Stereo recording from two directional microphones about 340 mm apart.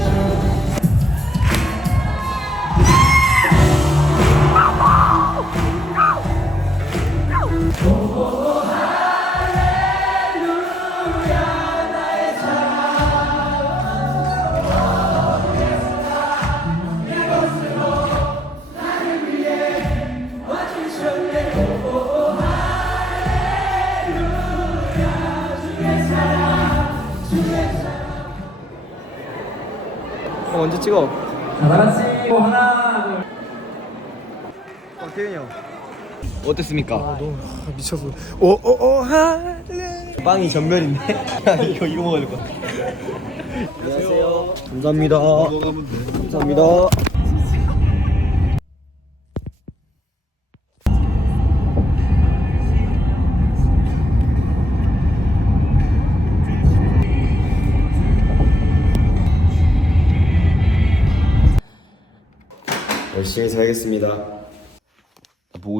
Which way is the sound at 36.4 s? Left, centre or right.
Centre.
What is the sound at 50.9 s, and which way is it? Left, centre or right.
Music, centre.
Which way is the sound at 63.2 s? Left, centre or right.
Centre.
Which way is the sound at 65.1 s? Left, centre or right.
Centre.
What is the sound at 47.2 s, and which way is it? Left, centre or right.
Music, right.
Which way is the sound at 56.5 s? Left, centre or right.
Right.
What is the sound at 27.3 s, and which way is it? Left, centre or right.
Music, centre.